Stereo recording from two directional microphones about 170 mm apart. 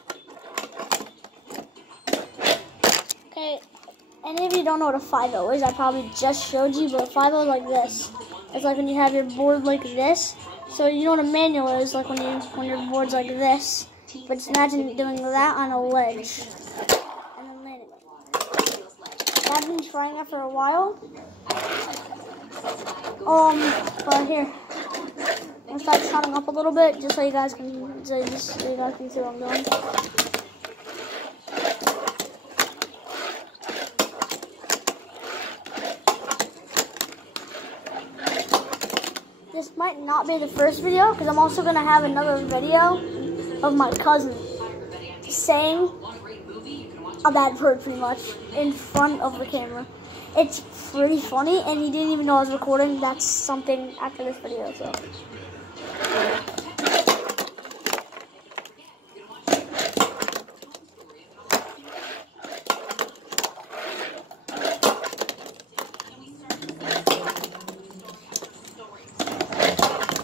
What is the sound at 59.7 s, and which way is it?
Scissors, 20° right (ahead or behind).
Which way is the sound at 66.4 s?
15° right (ahead or behind).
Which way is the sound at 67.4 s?
30° right (ahead or behind).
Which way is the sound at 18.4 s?
25° right (ahead or behind).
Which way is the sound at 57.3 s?
35° right (ahead or behind).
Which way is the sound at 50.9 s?
20° left (ahead or behind).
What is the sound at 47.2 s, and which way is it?
A woman's voice, 20° left (ahead or behind).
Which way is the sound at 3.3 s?
25° left (ahead or behind).